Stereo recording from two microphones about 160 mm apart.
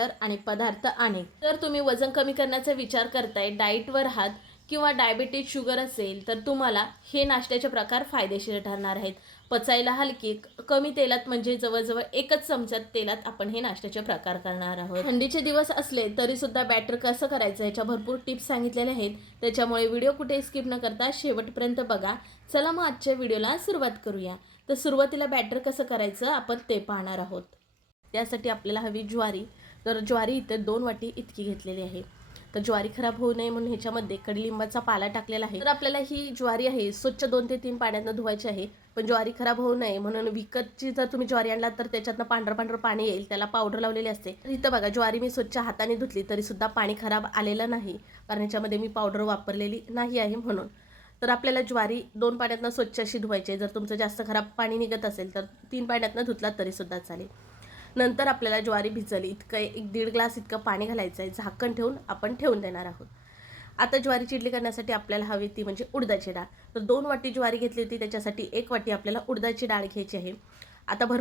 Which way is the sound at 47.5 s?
20° left (ahead or behind).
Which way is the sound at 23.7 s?
35° left (ahead or behind).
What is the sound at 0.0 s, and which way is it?
A woman's voice, 25° left (ahead or behind).